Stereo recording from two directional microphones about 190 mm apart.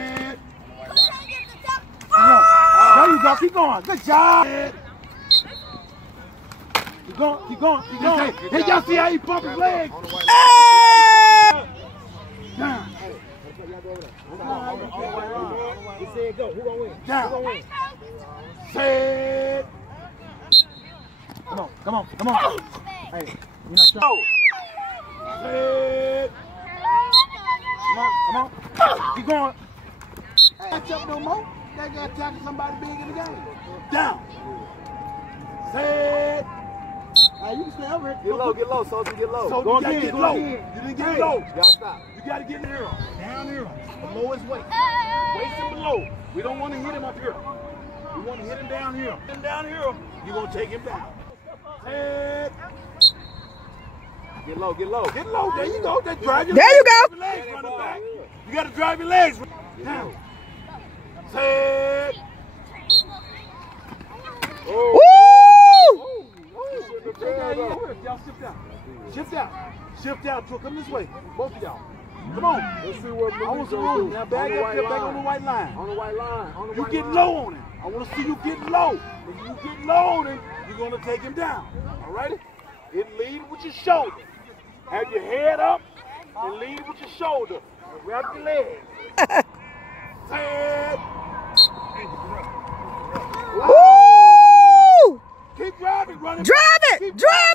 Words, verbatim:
There you go. Keep going. Good job. Keep going. Keep going. Keep going. Hey, y'all see how he bump his leg? Down. He said go. Who gonna win? Down. Who gonna win? Say. Come on. Come on. Come on. Hey, you're not trying. Say. Come on. Come on. Keep going. Catch up no more. They got to tackle somebody big in the game. Down. Set. Hey, you can stay over here. Get low, get low, Soldier, get low. So go you again, get low. Again. You didn't get low. You gotta stop. You gotta get in here. Down here. Below his waist. Waist and below. We don't want to hit him up here. We want to hit him down here. Hit him down here. You're gonna take him down. Set. Get low, get low. Get low. There you go. That drive your there you go. Legs, run it back. You gotta drive your legs. Down. Set. Oh. Woo! Y'all shift out. Shift out. Shift out. Come this way. Both of y'all. Come on. Let's see what I want to do. Now back up here, back on the white line. On the white line. On the you white get line. Low on him. I want to see you get low. If you get low on him, you're going to take him down. All right? It lead with your shoulder. Have your head up and lead with your shoulder. And wrap your legs. Set. Woo! Keep driving, running. Drive it! Keep Drive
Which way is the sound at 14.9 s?
15° right (ahead or behind).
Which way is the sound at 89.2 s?
10° left (ahead or behind).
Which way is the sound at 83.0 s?
15° left (ahead or behind).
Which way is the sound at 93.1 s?
10° left (ahead or behind).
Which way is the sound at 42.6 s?
10° right (ahead or behind).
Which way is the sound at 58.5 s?
5° left (ahead or behind).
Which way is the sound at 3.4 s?
15° right (ahead or behind).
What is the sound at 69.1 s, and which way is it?
Speech, 20° left (ahead or behind).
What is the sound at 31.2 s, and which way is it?
Speech, 25° left (ahead or behind).